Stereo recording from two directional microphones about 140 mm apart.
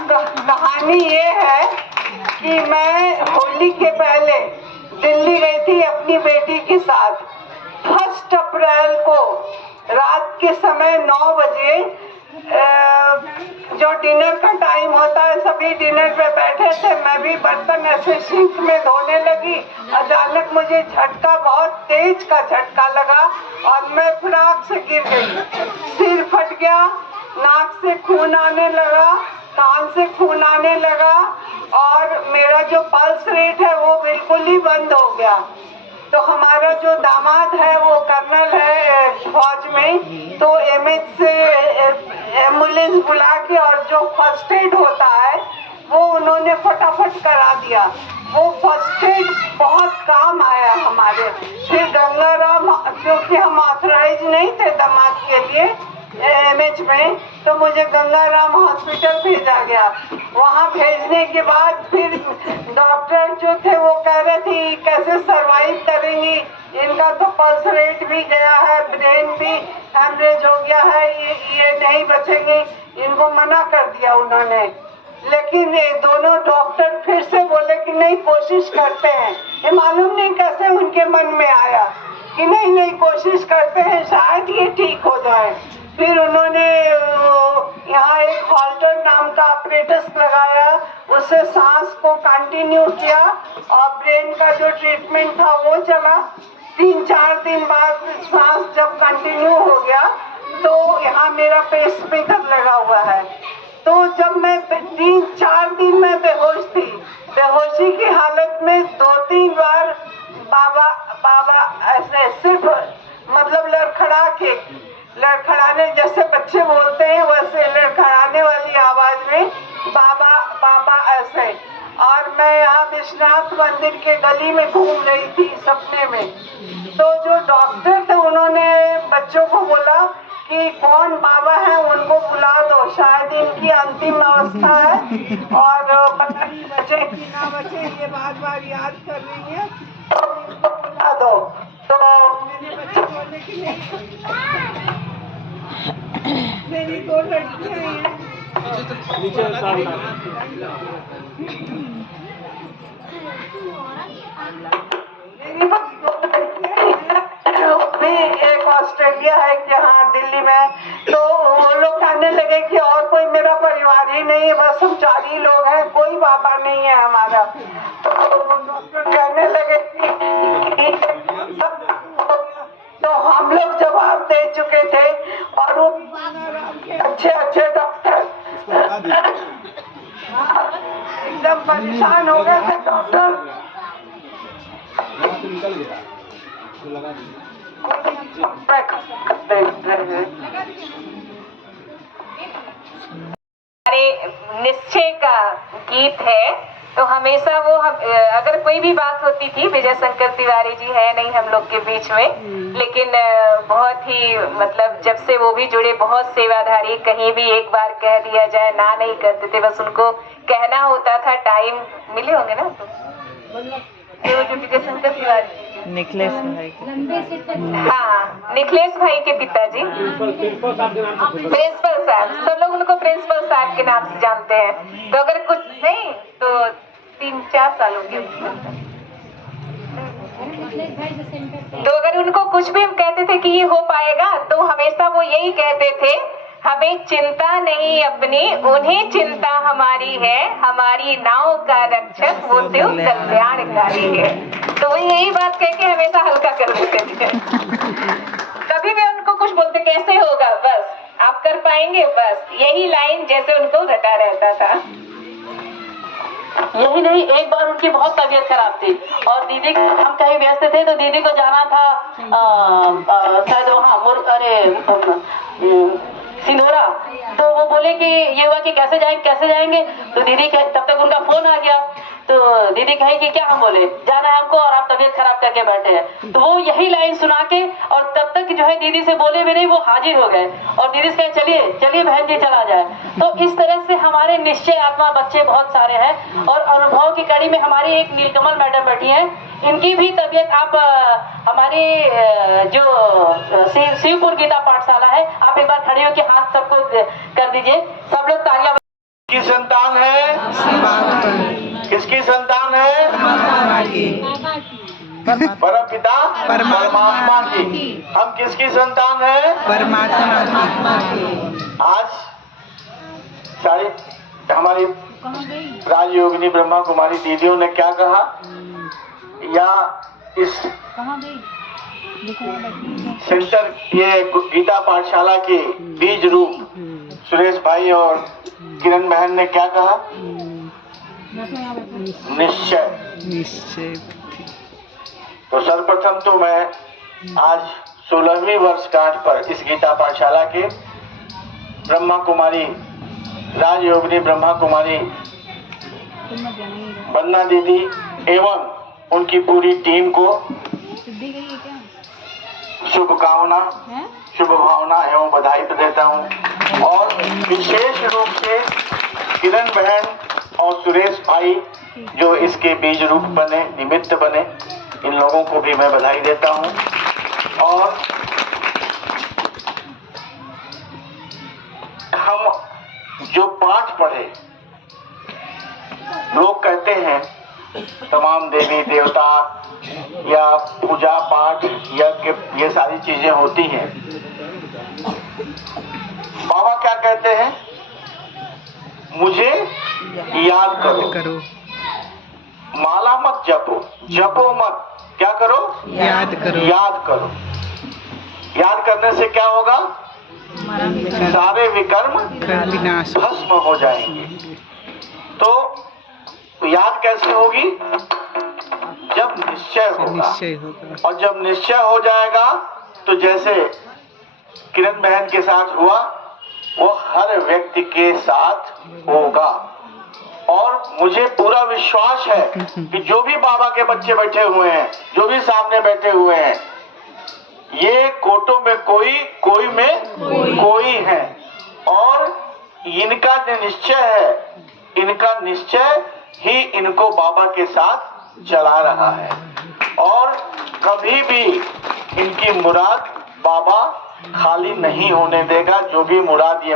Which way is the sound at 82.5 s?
30° right (ahead or behind).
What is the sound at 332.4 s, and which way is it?
Speech, 40° right (ahead or behind).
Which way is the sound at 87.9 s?
45° right (ahead or behind).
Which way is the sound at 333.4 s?
10° left (ahead or behind).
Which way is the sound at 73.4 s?
45° right (ahead or behind).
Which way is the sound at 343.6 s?
45° right (ahead or behind).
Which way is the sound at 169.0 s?
35° right (ahead or behind).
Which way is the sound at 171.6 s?
35° right (ahead or behind).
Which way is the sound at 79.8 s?
40° right (ahead or behind).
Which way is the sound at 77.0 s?
35° right (ahead or behind).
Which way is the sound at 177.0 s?
40° right (ahead or behind).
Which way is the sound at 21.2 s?
45° right (ahead or behind).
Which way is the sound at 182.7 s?
40° right (ahead or behind).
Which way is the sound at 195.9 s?
35° right (ahead or behind).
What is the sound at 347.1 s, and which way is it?
Speech, 40° right (ahead or behind).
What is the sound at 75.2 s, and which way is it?
A man's voice, 50° right (ahead or behind).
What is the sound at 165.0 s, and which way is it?
A man's voice, 40° right (ahead or behind).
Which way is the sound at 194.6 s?
60° right (ahead or behind).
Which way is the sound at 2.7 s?
40° right (ahead or behind).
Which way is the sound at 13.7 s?
50° right (ahead or behind).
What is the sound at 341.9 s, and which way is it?
Speech, 45° right (ahead or behind).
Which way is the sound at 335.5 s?
45° right (ahead or behind).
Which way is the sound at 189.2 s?
40° right (ahead or behind).